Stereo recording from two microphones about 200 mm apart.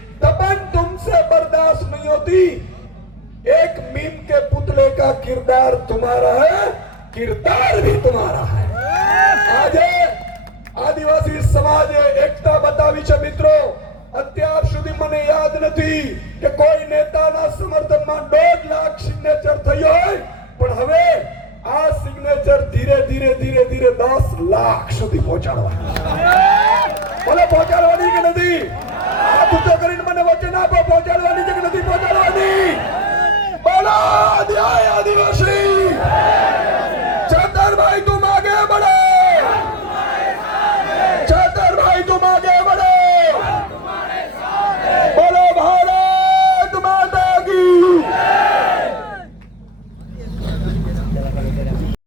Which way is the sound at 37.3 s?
60° right (ahead or behind).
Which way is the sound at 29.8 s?
45° left (ahead or behind).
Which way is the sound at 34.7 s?
35° right (ahead or behind).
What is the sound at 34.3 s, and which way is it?
Male singing, 20° right (ahead or behind).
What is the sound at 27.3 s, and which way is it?
A man's voice, 50° left (ahead or behind).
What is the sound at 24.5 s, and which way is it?
A man's voice, 50° left (ahead or behind).